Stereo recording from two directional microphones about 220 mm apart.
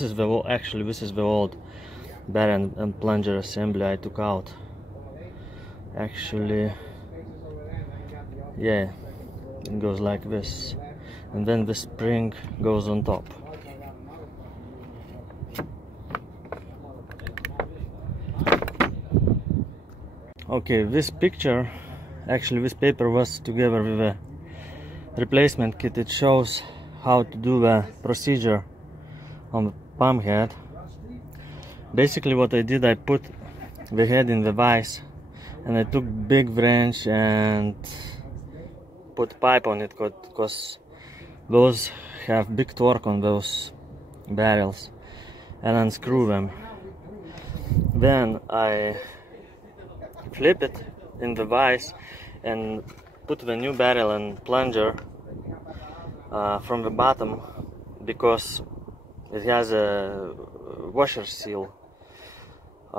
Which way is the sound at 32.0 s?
10° right (ahead or behind).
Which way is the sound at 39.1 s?
15° right (ahead or behind).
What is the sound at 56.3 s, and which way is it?
Speech, 10° right (ahead or behind).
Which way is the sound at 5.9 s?
5° right (ahead or behind).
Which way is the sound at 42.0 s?
10° right (ahead or behind).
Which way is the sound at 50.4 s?
10° right (ahead or behind).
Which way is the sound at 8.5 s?
5° right (ahead or behind).